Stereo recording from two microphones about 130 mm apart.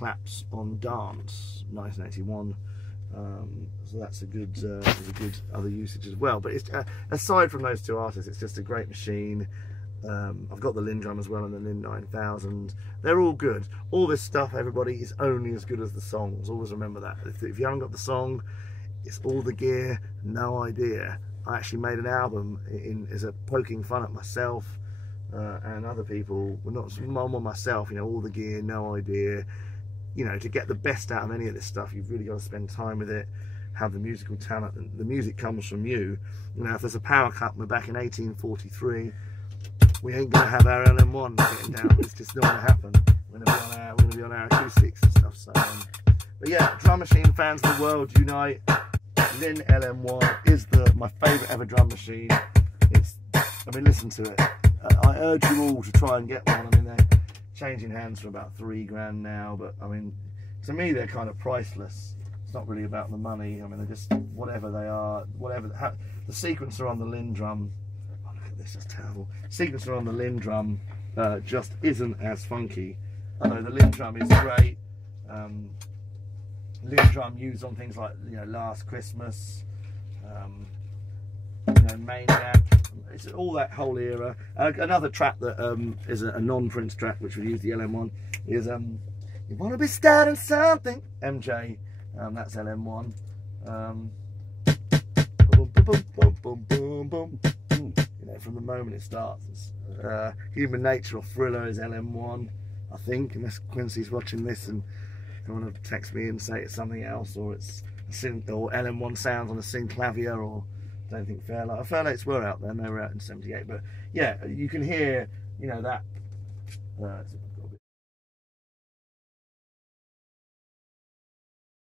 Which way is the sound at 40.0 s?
60° left (ahead or behind).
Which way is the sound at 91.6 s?
10° right (ahead or behind).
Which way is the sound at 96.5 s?
30° left (ahead or behind).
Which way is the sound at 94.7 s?
30° right (ahead or behind).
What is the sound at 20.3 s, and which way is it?
Speech, 15° left (ahead or behind).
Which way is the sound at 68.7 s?
15° left (ahead or behind).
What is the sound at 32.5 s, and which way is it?
Speech, centre (ahead or behind).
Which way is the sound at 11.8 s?
10° left (ahead or behind).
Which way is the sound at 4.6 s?
Centre (ahead or behind).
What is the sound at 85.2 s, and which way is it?
Speech, 15° left (ahead or behind).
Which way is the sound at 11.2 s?
40° left (ahead or behind).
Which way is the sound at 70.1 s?
10° left (ahead or behind).